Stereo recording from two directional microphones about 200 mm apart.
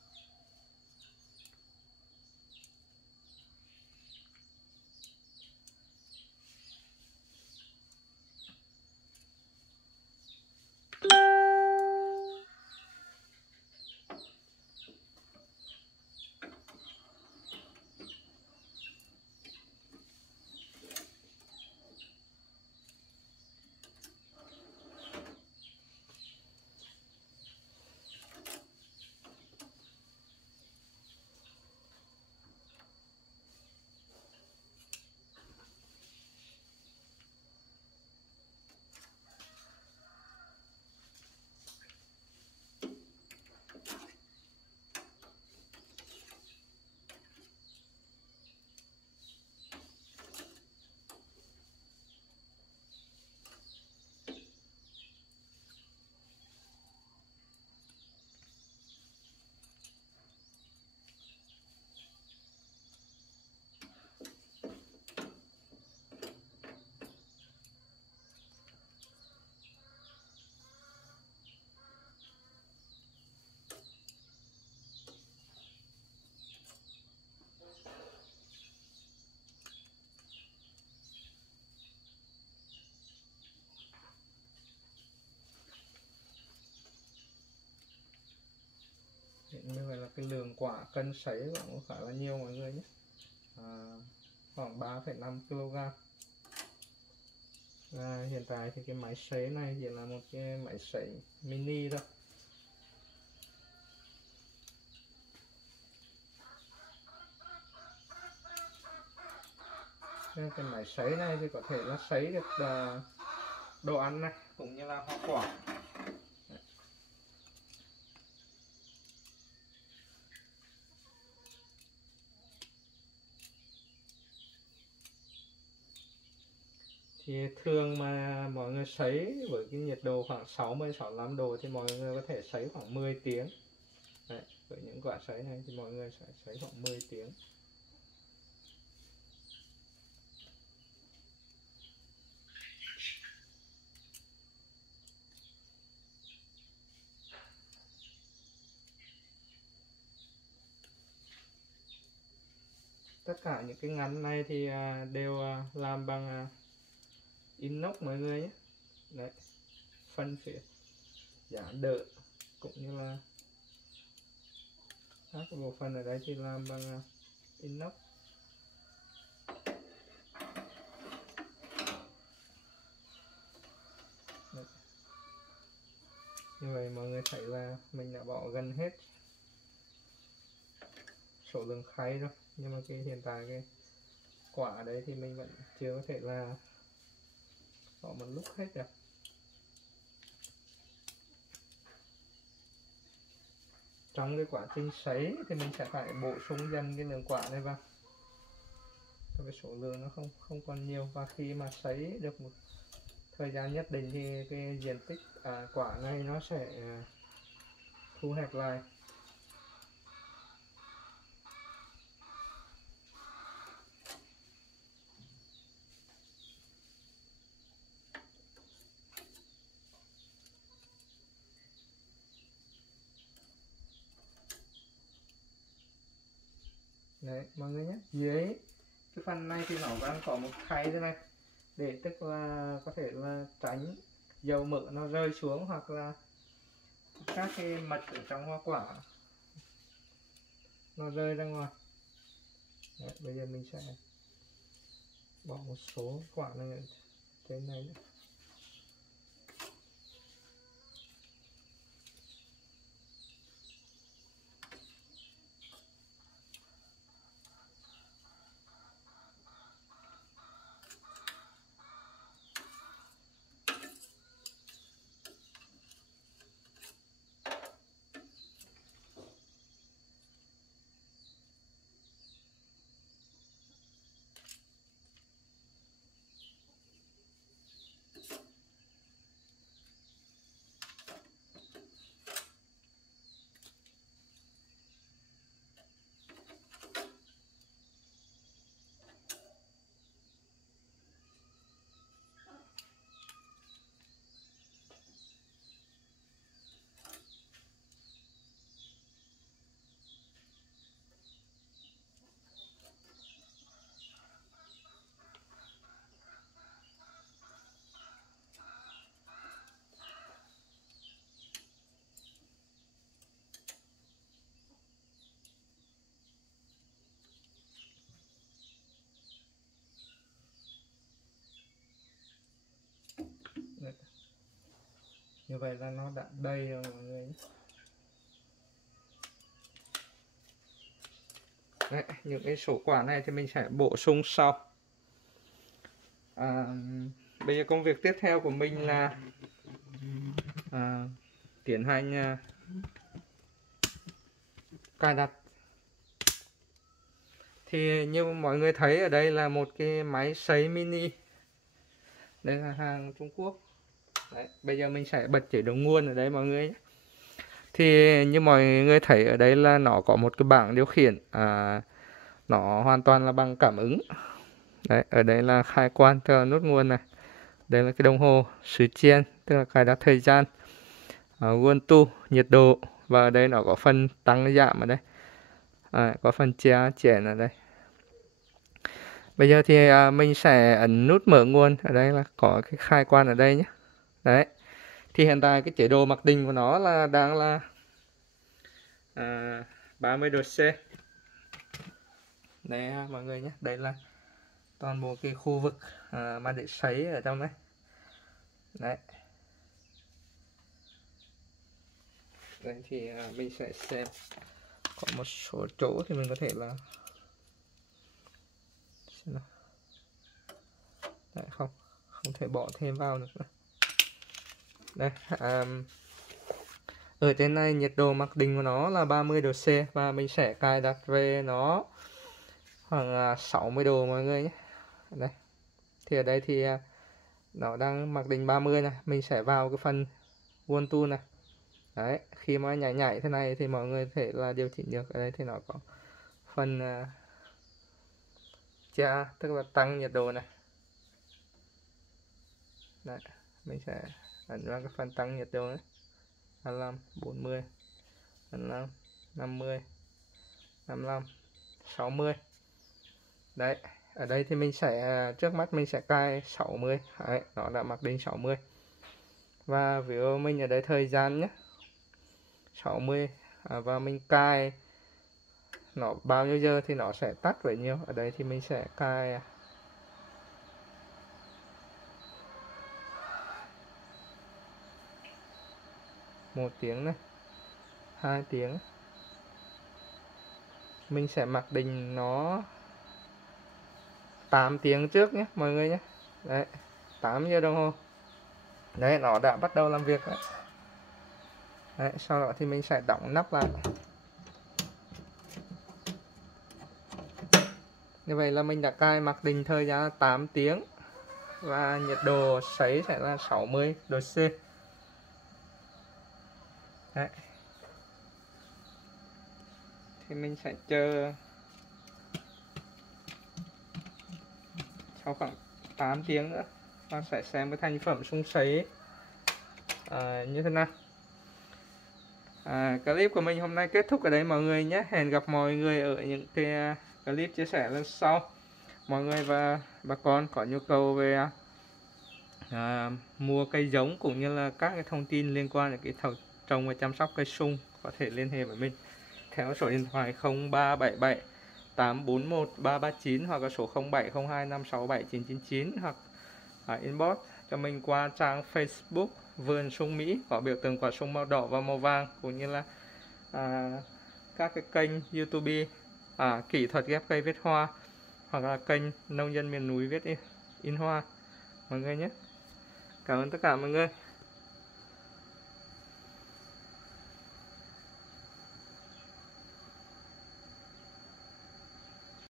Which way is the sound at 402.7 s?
40° right (ahead or behind).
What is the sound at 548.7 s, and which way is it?
Speech, 5° left (ahead or behind).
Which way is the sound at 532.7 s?
Centre (ahead or behind).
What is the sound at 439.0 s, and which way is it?
Speech, 15° right (ahead or behind).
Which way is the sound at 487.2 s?
10° right (ahead or behind).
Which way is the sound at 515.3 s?
5° left (ahead or behind).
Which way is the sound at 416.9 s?
25° right (ahead or behind).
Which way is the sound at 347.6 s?
35° right (ahead or behind).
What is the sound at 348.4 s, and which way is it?
Speech, 5° right (ahead or behind).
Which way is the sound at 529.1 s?
10° right (ahead or behind).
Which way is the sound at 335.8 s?
40° right (ahead or behind).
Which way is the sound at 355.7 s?
35° right (ahead or behind).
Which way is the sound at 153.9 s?
35° right (ahead or behind).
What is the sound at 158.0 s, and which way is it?
Speech, 30° right (ahead or behind).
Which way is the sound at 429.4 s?
20° right (ahead or behind).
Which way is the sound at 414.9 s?
20° right (ahead or behind).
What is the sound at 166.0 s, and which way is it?
Speech, 30° right (ahead or behind).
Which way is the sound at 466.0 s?
15° right (ahead or behind).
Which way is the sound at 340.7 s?
45° right (ahead or behind).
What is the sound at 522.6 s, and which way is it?
Speech, 5° right (ahead or behind).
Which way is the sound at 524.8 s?
5° right (ahead or behind).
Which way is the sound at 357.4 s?
45° right (ahead or behind).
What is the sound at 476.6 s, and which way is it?
Speech, 10° right (ahead or behind).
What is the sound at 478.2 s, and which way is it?
Speech, 15° right (ahead or behind).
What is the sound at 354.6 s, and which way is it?
Speech, 50° right (ahead or behind).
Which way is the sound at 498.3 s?
20° right (ahead or behind).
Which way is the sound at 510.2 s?
Centre (ahead or behind).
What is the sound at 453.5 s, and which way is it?
Speech, 15° right (ahead or behind).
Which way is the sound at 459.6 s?
15° right (ahead or behind).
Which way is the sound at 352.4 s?
60° right (ahead or behind).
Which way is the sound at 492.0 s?
15° right (ahead or behind).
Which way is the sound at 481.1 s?
10° right (ahead or behind).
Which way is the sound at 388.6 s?
55° right (ahead or behind).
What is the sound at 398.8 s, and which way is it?
Speech, 15° right (ahead or behind).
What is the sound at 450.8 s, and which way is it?
Speech, 10° right (ahead or behind).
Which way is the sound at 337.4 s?
55° right (ahead or behind).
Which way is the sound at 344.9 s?
30° right (ahead or behind).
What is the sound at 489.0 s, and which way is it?
Speech, 10° right (ahead or behind).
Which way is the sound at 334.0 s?
40° right (ahead or behind).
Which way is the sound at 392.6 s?
30° right (ahead or behind).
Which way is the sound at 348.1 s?
20° right (ahead or behind).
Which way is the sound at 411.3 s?
25° right (ahead or behind).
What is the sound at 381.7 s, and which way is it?
Speech, 60° right (ahead or behind).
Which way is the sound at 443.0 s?
10° right (ahead or behind).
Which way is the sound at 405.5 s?
30° right (ahead or behind).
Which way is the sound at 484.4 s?
15° right (ahead or behind).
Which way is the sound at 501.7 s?
15° right (ahead or behind).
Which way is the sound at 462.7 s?
10° right (ahead or behind).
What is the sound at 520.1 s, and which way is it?
Speech, 25° left (ahead or behind).